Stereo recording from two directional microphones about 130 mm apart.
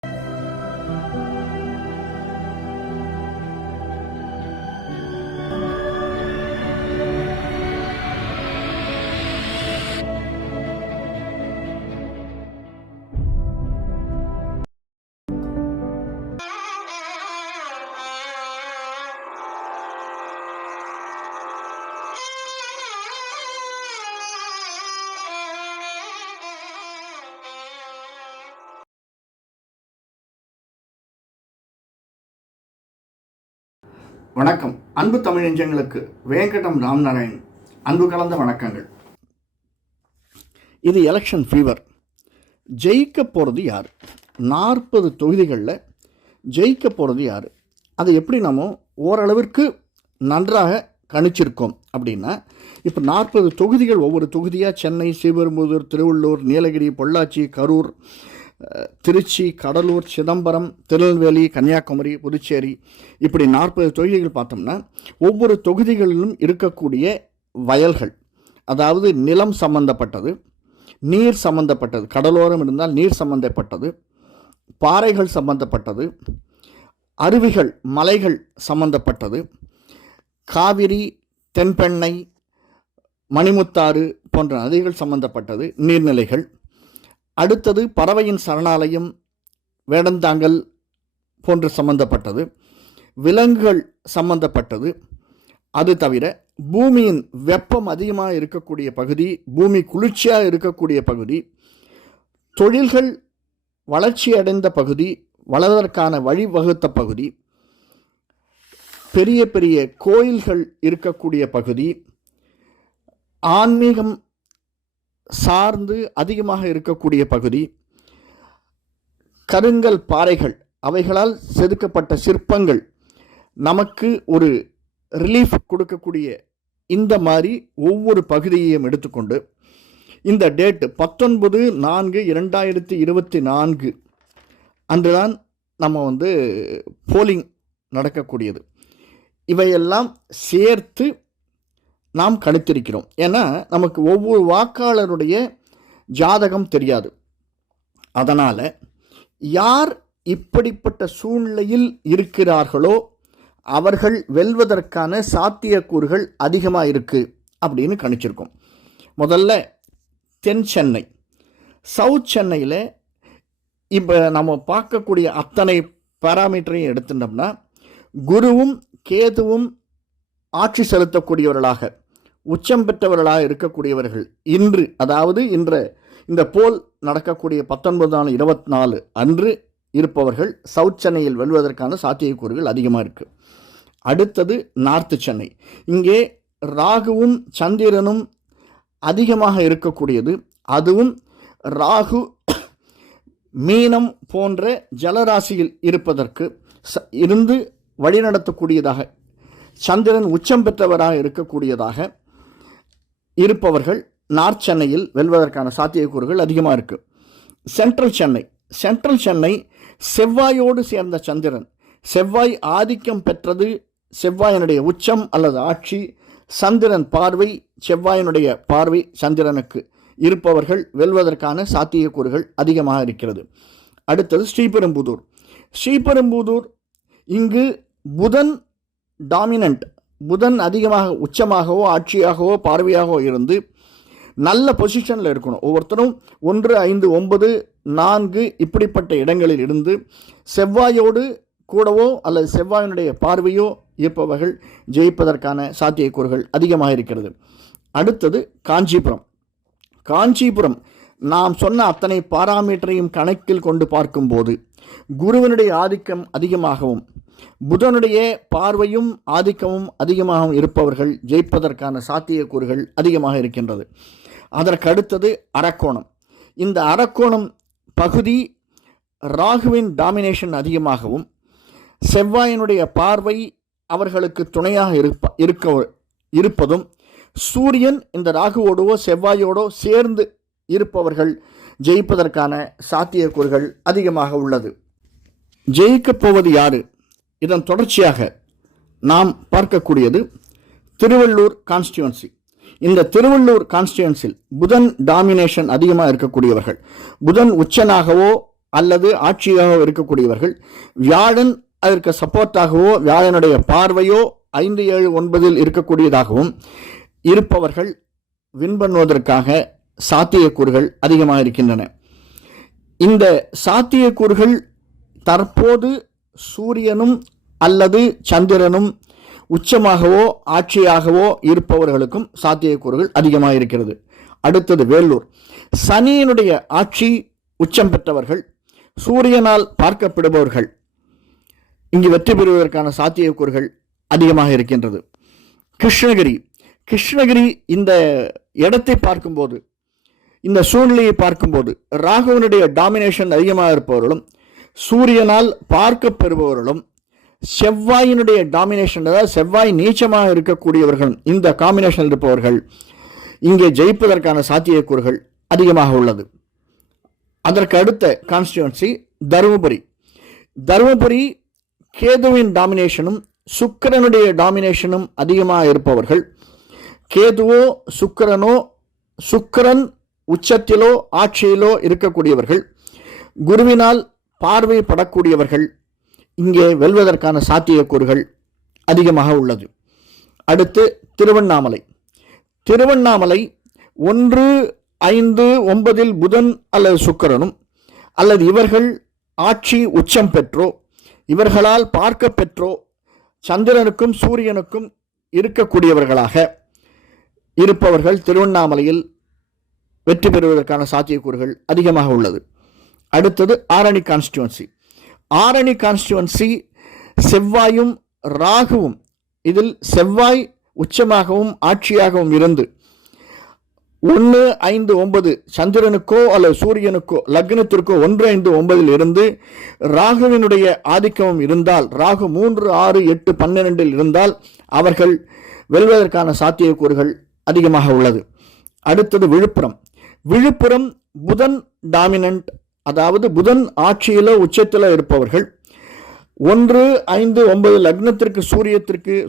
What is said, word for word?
வணக்கம். அன்பு தமிழ் நெஞ்சங்களுக்கு வேங்கடம் ராம்நாராயண் அன்பு கலந்த வணக்கங்கள். இது எலெக்ஷன் ஃபீவர். ஜெயிக்க போகிறது யார்? நாற்பது தொகுதிகளில் ஜெயிக்க போகிறது யார்? அதை எப்படி நம்ம ஓரளவிற்கு நன்றாக கணிச்சிருக்கோம் அப்படின்னா, இப்போ நாற்பது தொகுதிகள், ஒவ்வொரு தொகுதியாக சென்னை, ஸ்ரீபெரும்புதூர், திருவள்ளூர், நீலகிரி, பொள்ளாச்சி, கரூர், திருச்சி, கடலூர், சிதம்பரம், திருநெல்வேலி, கன்னியாகுமரி, புதுச்சேரி, இப்படி நாற்பது தொகுதிகள் பார்த்தோம்னா ஒவ்வொரு தொகுதிகளிலும் இருக்கக்கூடிய வயல்கள், அதாவது நிலம் சம்பந்தப்பட்டது, நீர் சம்பந்தப்பட்டது, கடலோரம் இருந்தால் நீர் சம்பந்தப்பட்டது, பாறைகள் சம்பந்தப்பட்டது, அருவிகள், மலைகள் சம்பந்தப்பட்டது, காவிரி, தென்பெண்ணை, மணிமுத்தாறு போன்ற நதிகள் சம்பந்தப்பட்டது, நீர்நிலைகள். அடுத்தது பறவையின் சரணாலயம், வேடந்தாங்கல் போன்று சம்பந்தப்பட்டது, விலங்குகள் சம்பந்தப்பட்டது. அது தவிர பூமியின் வெப்பம் அதிகமாக இருக்கக்கூடிய பகுதி, பூமி குளிர்ச்சியாக இருக்கக்கூடிய பகுதி, தொழில்கள் வளர்ச்சி அடைந்த பகுதி, வளர்வதற்கான வழிவகுத்த பகுதி, பெரிய பெரிய கோயில்கள் இருக்கக்கூடிய பகுதி, ஆன்மீகம் சார்ந்து அதிகமாக இருக்கக்கூடிய பகுதி, கருங்கல் பாறைகள், அவைகளால் செதுக்கப்பட்ட சிற்பங்கள் நமக்கு ஒரு ரிலீஃப் கொடுக்கக்கூடிய, இந்த மாதிரி ஒவ்வொரு பகுதியையும் எடுத்துக்கொண்டு இந்த டேட்டு பத்தொன்பது நான்கு இரண்டாயிரத்தி இருபத்தி நான்கு அன்றுதான் நம்ம வந்து போலிங் நடக்கக்கூடியது. இவையெல்லாம் சேர்த்து நாம் கணித்திருக்கிறோம். ஏன்னா நமக்கு ஒவ்வொரு வாக்காளருடைய ஜாதகம் தெரியாது. அதனால் யார் இப்படிப்பட்ட சூழ்நிலையில் இருக்கிறார்களோ அவர்கள் வெல்வதற்கான சாத்தியக்கூறுகள் அதிகமாக இருக்குது அப்படின்னு கணிச்சிருக்கோம். முதல்ல தென் சென்னை, சவுத் சென்னையில் இப்போ நம்ம பார்க்கக்கூடிய அத்தனை பாராமீட்டரையும் எடுத்துட்டோம்னா குருவும் கேதுவும் ஆட்சி செலுத்தக்கூடியவர்களாக, உச்சம் பெற்றவர்களாக இருக்கக்கூடியவர்கள் இன்று, அதாவது இன்று இந்த போல் நடக்கக்கூடிய பத்தொன்பது நாலு இருபத்தி நாலு அன்று இருப்பவர்கள் சவுத் சென்னையில் வெல்வதற்கான சாத்தியக்கூறுகள் அதிகமாக இருக்குது. அடுத்தது நார்த்து சென்னை. இங்கே ராகுவும் சந்திரனும் அதிகமாக இருக்கக்கூடியது. அதுவும் ராகு மீனம் போன்ற ஜலராசியில் இருப்பதற்கு இருந்து வழிநடத்தக்கூடியதாக, சந்திரன் உச்சம் பெற்றவராக இருக்கக்கூடியதாக இருப்பவர்கள் நார்த் சென்னையில் வெல்வதற்கான சாத்தியக்கூறுகள் அதிகமாக இருக்குது. சென்ட்ரல் சென்னை, சென்ட்ரல் சென்னை செவ்வாயோடு சேர்ந்த சந்திரன், செவ்வாய் ஆதிக்கம் பெற்றது, செவ்வாயினுடைய உச்சம் அல்லது ஆட்சி, சந்திரன் பார்வை, செவ்வாயினுடைய பார்வை சந்திரனுக்கு இருப்பவர்கள் வெல்வதற்கான சாத்தியக்கூறுகள் அதிகமாக இருக்கிறது. அடுத்தது ஸ்ரீபெரும்புதூர். ஸ்ரீபெரும்புதூர், இங்கு புதன் டாமினன்ட் புதன் அதிகமாக உச்சமாகவோ ஆட்சியாகவோ பார்வையாகவோ இருந்து நல்ல பொசிஷனில் இருக்கணும். ஒவ்வொருத்தரும் ஒன்று ஐந்து ஒன்பது நான்கு இப்படிப்பட்ட இடங்களில் இருந்து செவ்வாயோடு கூடவோ அல்லது செவ்வாயினுடைய பார்வையோ இருப்பவர்கள் ஜெயிப்பதற்கான சாத்தியக்கூறுகள் அதிகமாக இருக்கிறது. அடுத்தது காஞ்சிபுரம். காஞ்சிபுரம் நாம் சொன்ன அத்தனை பாராமீட்டரையும் கணக்கில் கொண்டு பார்க்கும்போது குருவினுடைய ஆதிக்கம் அதிகமாகவும் புதனுடைய பார்வையும் ஆதிக்கமும் அதிகமாகவும் இருப்பவர்கள் ஜெயிப்பதற்கான சாத்தியக்கூறுகள் அதிகமாக இருக்கின்றது. அதற்கடுத்தது அரக்கோணம். இந்த அரக்கோணம் பகுதி ராகுவின் டாமினேஷன் அதிகமாகவும் செவ்வாயினுடைய பார்வை அவர்களுக்கு துணையாக இருப்ப இருக்க இருப்பதும் சூரியன் இந்த ராகுவோடோ செவ்வாயோடோ சேர்ந்து இருப்பவர்கள் ஜெயிப்பதற்கான சாத்தியக்கூறுகள் அதிகமாக உள்ளது. ஜெயிக்கப் போவது யாரு? இதன் தொடர்ச்சியாக நாம் பார்க்கக்கூடியது திருவள்ளூர் கான்ஸ்டியூன்சி. இந்த திருவள்ளூர் கான்ஸ்டியூன்சியில் புதன் டாமினேஷன் அதிகமாக இருக்கக்கூடியவர்கள், புதன் உச்சனாகவோ அல்லது ஆட்சியாகவோ இருக்கக்கூடியவர்கள், வியாழன் அதற்கு சப்போர்ட்டாகவோ வியாழனுடைய பார்வையோ ஐந்து ஏழு ஒன்பதில் இருக்கக்கூடியதாகவும் இருப்பவர்கள் வின் பண்ணுவதற்காக சாத்தியக்கூறுகள் அதிகமாக இருக்கின்றன. இந்த சாத்தியக்கூறுகள் தற்போது சூரியனும் அல்லது சந்திரனும் உச்சமாகவோ ஆட்சியாகவோ இருப்பவர்களுக்கும் சாத்தியக்கூறுகள் அதிகமாக இருக்கிறது. அடுத்தது வேலூர். சனியினுடைய ஆட்சி உச்சம் பெற்றவர்கள், சூரியனால் பார்க்கப்படுபவர்கள் இங்கு வெற்றி பெறுவதற்கான சாத்தியக்கூறுகள் அதிகமாக இருக்கின்றது. கிருஷ்ணகிரி. கிருஷ்ணகிரி இந்த இடத்தை பார்க்கும்போது, இந்த சூழ்நிலையை பார்க்கும்போது ராகுவனுடைய டாமினேஷன் அதிகமாக இருப்பவர்களும் சூரியனால் பார்க்கப்பெறுபவர்களும் செவ்வாயினுடைய டாமினேஷன், அதாவது செவ்வாய் நீச்சமாக இருக்கக்கூடியவர்கள், இந்த காம்பினேஷன் இருப்பவர்கள் இங்கே ஜெயிப்பதற்கான சாத்தியக்கூறுகள் அதிகமாக உள்ளது. அதற்கு அடுத்த கான்ஸ்டியூன்சி தருமபுரி. தருமபுரி கேதுவின் டாமினேஷனும் சுக்கிரனுடைய டாமினேஷனும் அதிகமாக இருப்பவர்கள், கேதுவோ சுக்கிரனோ, சுக்கிரன் உச்சத்திலோ ஆட்சியிலோ இருக்கக்கூடியவர்கள், குருவினால் பார்வைப்படக்கூடியவர்கள் இங்கே வெல்வதற்கான சாத்தியக்கூறுகள் அதிகமாக உள்ளது. அடுத்து திருவண்ணாமலை. திருவண்ணாமலை ஒன்று ஐந்து ஒன்பதில் புதன் அல்லது சுக்கிரனும் அல்லது இவர்கள் ஆட்சி உச்சம் பெற்றோ இவர்களால் பார்க்க பெற்றோ சந்திரனுக்கும் சூரியனுக்கும் இருக்கக்கூடியவர்களாக இருப்பவர்கள் திருவண்ணாமலையில் வெற்றி பெறுவதற்கான சாத்தியக்கூறுகள் அதிகமாக உள்ளது. அடுத்தது ஆரணி கான்ஸ்டியூன்சி. ஆரணி கான்ஸ்டியூன்சி செவ்வாயும் ராகுவும், இதில் செவ்வாய் உச்சமாகவும் ஆட்சியாகவும் இருந்து ஒன்று ஐந்து ஒன்பது சந்திரனுக்கோ அல்லது சூரியனுக்கோ லக்னத்திற்கோ ஒன்று ஐந்து ஒன்பதில் இருந்து ராகுவினுடைய ஆதிக்கமும் இருந்தால், ராகு மூன்று ஆறு எட்டு பன்னிரெண்டில் இருந்தால் அவர்கள் வெல்வதற்கான சாத்தியக்கூறுகள் அதிகமாக உள்ளது. அடுத்தது விழுப்புரம். விழுப்புரம் புதன் டாமினன்ட், அதாவது புதன் ஆட்சியிலோ உச்சத்திலோ இருப்பவர்கள், ஒன்று ஐந்து ஒன்பது லக்னத்திற்கு சூரியத்திற்கு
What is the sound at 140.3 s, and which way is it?
Speech, 45° right (ahead or behind).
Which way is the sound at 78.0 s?
50° right (ahead or behind).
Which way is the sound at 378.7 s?
55° right (ahead or behind).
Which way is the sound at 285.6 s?
45° right (ahead or behind).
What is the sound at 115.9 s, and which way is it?
A man's voice, 60° right (ahead or behind).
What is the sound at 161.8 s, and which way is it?
A woman's voice, 60° right (ahead or behind).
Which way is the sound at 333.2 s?
90° right.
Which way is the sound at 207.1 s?
40° right (ahead or behind).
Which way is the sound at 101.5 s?
35° right (ahead or behind).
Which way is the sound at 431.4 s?
35° right (ahead or behind).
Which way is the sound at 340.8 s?
90° right.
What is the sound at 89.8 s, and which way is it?
Speech, 45° right (ahead or behind).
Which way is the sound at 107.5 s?
35° right (ahead or behind).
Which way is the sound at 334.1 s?
65° right (ahead or behind).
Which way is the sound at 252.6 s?
50° right (ahead or behind).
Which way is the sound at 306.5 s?
50° right (ahead or behind).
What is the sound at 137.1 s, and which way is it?
A man's voice, 80° right.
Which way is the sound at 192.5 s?
50° right (ahead or behind).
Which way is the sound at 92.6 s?
40° right (ahead or behind).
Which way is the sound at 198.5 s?
40° right (ahead or behind).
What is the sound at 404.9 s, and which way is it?
A man's voice, 60° right (ahead or behind).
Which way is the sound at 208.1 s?
65° right (ahead or behind).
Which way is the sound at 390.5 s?
75° right (ahead or behind).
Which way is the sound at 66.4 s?
55° right (ahead or behind).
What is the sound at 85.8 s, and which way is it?
Speech, 50° right (ahead or behind).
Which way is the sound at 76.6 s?
45° right (ahead or behind).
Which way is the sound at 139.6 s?
25° right (ahead or behind).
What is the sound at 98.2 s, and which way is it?
A man's voice, 50° right (ahead or behind).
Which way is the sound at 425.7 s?
40° right (ahead or behind).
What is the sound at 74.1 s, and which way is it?
Speech, 35° right (ahead or behind).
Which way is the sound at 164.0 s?
40° right (ahead or behind).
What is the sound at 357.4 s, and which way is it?
A man's voice, 55° right (ahead or behind).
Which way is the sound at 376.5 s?
40° right (ahead or behind).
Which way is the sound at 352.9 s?
40° right (ahead or behind).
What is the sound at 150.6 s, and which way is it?
Speech, 35° right (ahead or behind).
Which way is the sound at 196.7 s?
35° right (ahead or behind).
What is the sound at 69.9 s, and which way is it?
Speech, 55° right (ahead or behind).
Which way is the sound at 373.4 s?
35° right (ahead or behind).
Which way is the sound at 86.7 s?
30° right (ahead or behind).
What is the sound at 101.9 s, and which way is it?
Whispering, 50° right (ahead or behind).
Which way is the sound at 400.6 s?
70° right (ahead or behind).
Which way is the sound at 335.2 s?
60° right (ahead or behind).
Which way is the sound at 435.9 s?
55° right (ahead or behind).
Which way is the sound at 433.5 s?
35° right (ahead or behind).